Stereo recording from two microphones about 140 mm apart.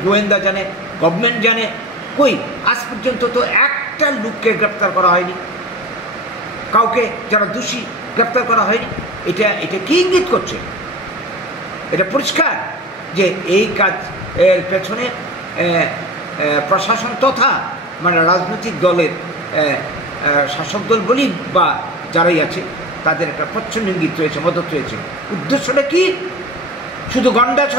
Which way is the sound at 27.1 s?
40° left (ahead or behind).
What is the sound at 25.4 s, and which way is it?
A man's voice, 40° left (ahead or behind).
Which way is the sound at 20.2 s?
45° left (ahead or behind).